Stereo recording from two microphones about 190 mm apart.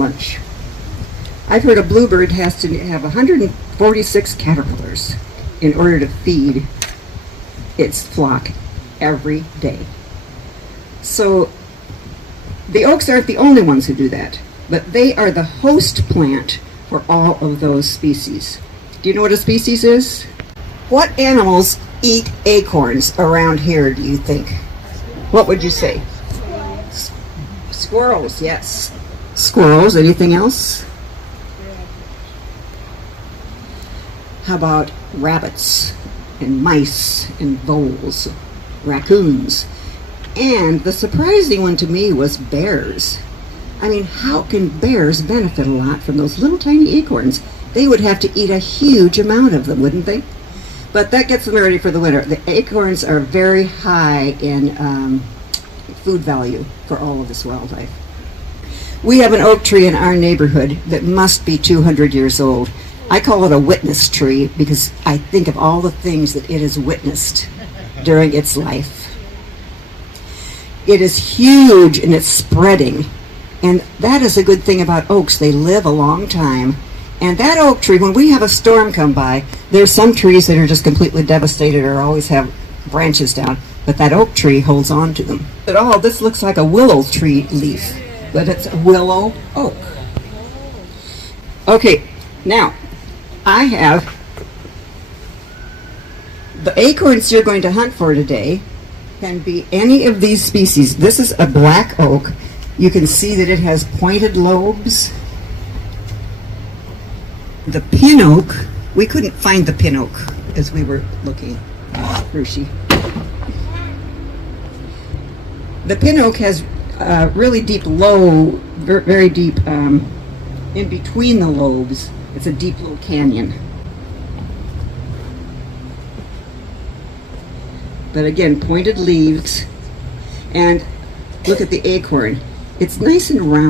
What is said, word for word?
lunch. I've heard a bluebird has to have one hundred forty-six caterpillars in order to feed its flock every day. So the oaks aren't the only ones who do that, but they are the host plant for all of those species. Do you know what a species is? What animals eat acorns around here, do you think? What would you say? Squirrels, yes. Squirrels, anything else? How about rabbits and mice and voles, raccoons? And the surprising one to me was bears. I mean, how can bears benefit a lot from those little tiny acorns? They would have to eat a huge amount of them, wouldn't they? But that gets them ready for the winter. The acorns are very high in um, food value for all of this wildlife. We have an oak tree in our neighborhood that must be two hundred years old. I call it a witness tree because I think of all the things that it has witnessed during its life. It is huge and it's spreading, and that is a good thing about oaks. They live a long time. And that oak tree, when we have a storm come by, there's some trees that are just completely devastated or always have branches down, but that oak tree holds on to them. At all, this looks like a willow tree leaf, but it's a willow oak. Okay, now I have the acorns you're going to hunt for today can be any of these species. This is a black oak. You can see that it has pointed lobes. The pin oak, we couldn't find the pin oak as we were looking. Where is she? The pin oak has uh, really deep low, very deep, um, in between the lobes. It's a deep little canyon. But again, pointed leaves. And look at the acorn. It's nice and round.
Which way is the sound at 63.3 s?
30° right (ahead or behind).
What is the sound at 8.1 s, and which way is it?
Speech, 55° right (ahead or behind).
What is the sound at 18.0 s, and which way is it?
Speech, 65° right (ahead or behind).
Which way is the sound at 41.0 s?
65° right (ahead or behind).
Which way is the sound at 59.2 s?
30° right (ahead or behind).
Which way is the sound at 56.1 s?
65° right (ahead or behind).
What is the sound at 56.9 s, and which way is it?
Speech, 35° right (ahead or behind).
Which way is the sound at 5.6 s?
55° right (ahead or behind).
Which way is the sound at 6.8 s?
60° left (ahead or behind).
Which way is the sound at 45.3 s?
65° right (ahead or behind).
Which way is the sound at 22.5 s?
35° right (ahead or behind).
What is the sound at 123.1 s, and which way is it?
Speech, 60° right (ahead or behind).